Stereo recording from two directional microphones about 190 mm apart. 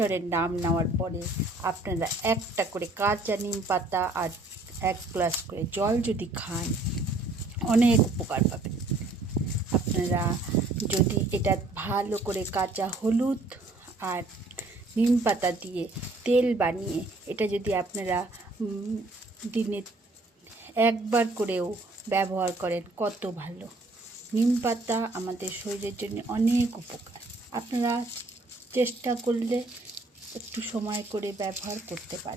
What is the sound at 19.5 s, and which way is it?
Speech, 10° right (ahead or behind).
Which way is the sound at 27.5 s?
20° right (ahead or behind).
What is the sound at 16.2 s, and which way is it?
Speech, 5° right (ahead or behind).